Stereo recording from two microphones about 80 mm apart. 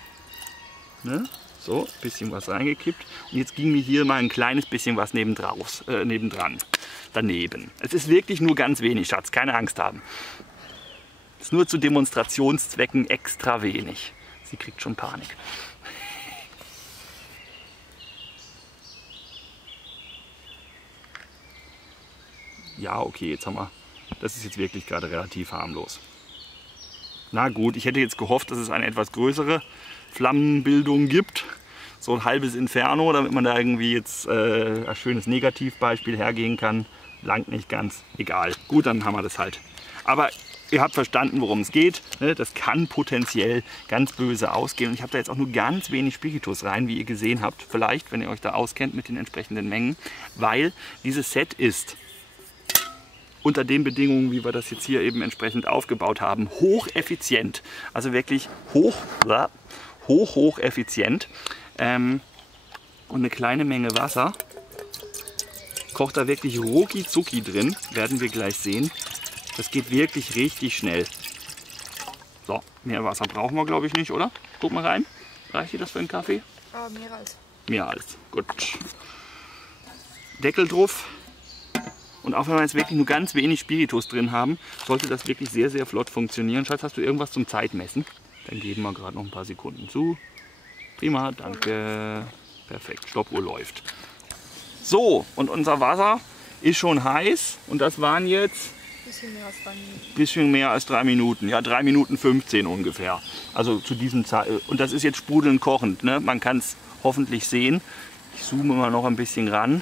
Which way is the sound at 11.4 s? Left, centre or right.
Centre.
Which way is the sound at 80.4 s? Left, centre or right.
Centre.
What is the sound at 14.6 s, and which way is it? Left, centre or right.
Bleat, centre.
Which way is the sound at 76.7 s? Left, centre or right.
Left.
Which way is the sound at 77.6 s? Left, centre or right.
Centre.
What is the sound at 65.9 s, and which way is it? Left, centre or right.
Speech, centre.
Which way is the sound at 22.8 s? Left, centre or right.
Centre.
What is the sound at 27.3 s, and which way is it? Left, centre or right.
Speech, centre.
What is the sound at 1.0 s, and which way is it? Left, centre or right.
Speech, centre.